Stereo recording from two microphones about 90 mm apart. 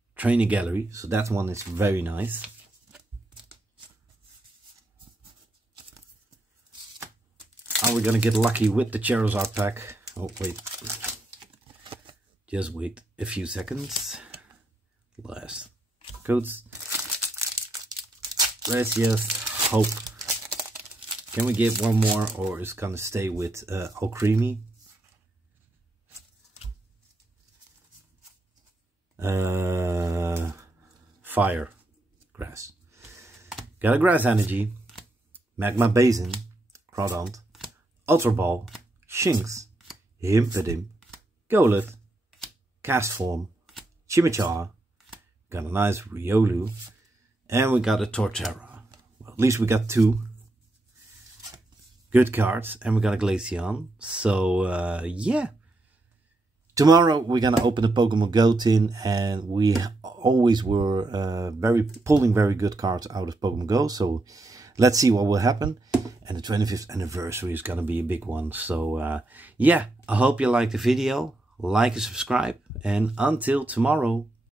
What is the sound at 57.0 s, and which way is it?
Speech, 55° right (ahead or behind).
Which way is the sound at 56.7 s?
40° right (ahead or behind).